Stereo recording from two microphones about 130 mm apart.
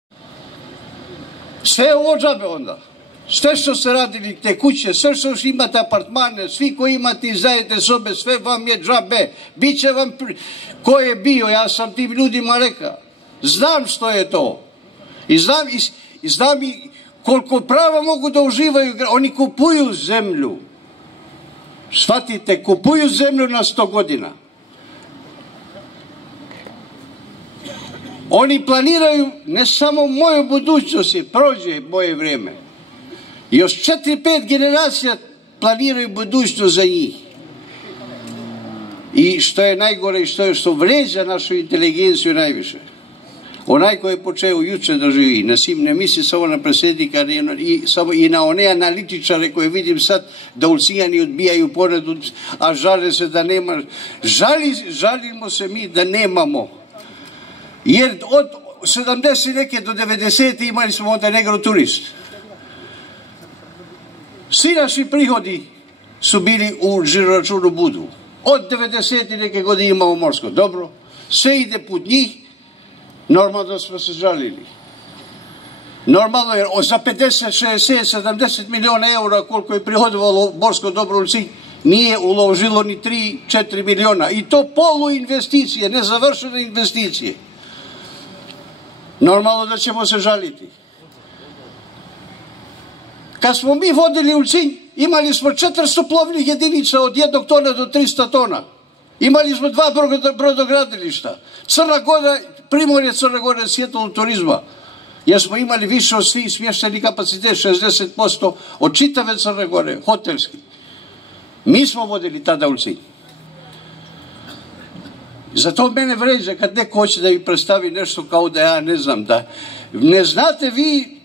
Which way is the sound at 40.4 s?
50° left (ahead or behind).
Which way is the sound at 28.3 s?
55° left (ahead or behind).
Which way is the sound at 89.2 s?
50° left (ahead or behind).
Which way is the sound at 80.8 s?
55° left (ahead or behind).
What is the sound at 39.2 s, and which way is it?
A man's voice, 50° left (ahead or behind).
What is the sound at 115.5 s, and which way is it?
A man's voice, 45° left (ahead or behind).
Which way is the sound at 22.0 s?
50° left (ahead or behind).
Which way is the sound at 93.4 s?
50° left (ahead or behind).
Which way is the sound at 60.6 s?
60° left (ahead or behind).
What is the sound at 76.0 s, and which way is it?
A man's voice, 50° left (ahead or behind).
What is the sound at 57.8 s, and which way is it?
A man's voice, 60° left (ahead or behind).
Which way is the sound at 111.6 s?
50° left (ahead or behind).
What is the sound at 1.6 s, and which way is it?
A man's voice, 50° left (ahead or behind).